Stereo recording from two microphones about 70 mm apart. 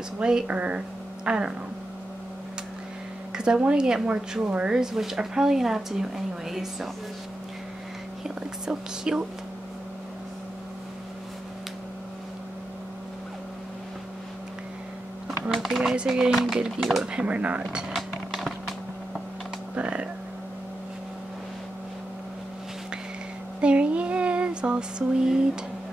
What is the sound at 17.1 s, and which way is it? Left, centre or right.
Speech, centre.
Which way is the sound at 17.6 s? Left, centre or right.
Centre.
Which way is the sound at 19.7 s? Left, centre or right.
Centre.